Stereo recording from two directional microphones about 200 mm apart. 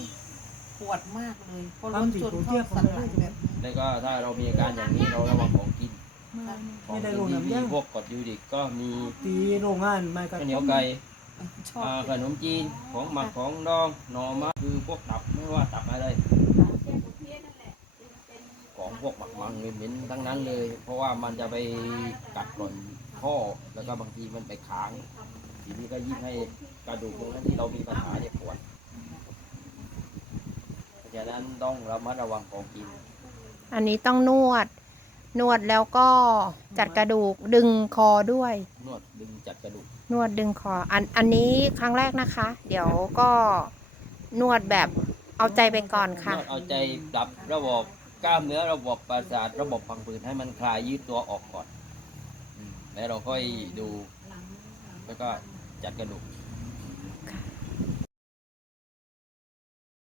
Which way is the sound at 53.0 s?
20° right (ahead or behind).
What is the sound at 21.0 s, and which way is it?
Speech, 20° right (ahead or behind).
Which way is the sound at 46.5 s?
25° right (ahead or behind).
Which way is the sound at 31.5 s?
20° right (ahead or behind).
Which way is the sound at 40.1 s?
10° right (ahead or behind).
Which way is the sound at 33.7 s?
10° right (ahead or behind).